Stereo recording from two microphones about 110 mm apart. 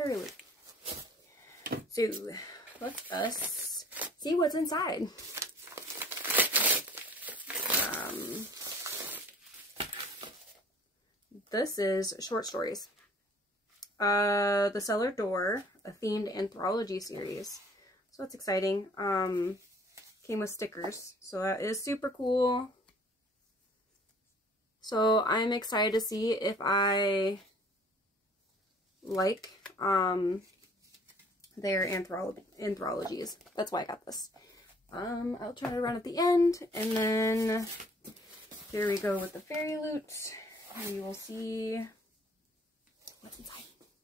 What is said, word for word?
So let us see what's inside. Um, this is short stories. Uh, The Cellar Door, a themed anthology series. So that's exciting. Um, came with stickers, so that is super cool. So I'm excited to see if I like um, their antholo anthologies. That's why I got this. Um, I'll turn it around at the end, and then here we go with the Fairy Loot, and you will see what's inside.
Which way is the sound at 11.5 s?
35° left (ahead or behind).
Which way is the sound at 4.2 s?
40° left (ahead or behind).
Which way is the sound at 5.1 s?
25° right (ahead or behind).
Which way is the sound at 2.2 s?
35° left (ahead or behind).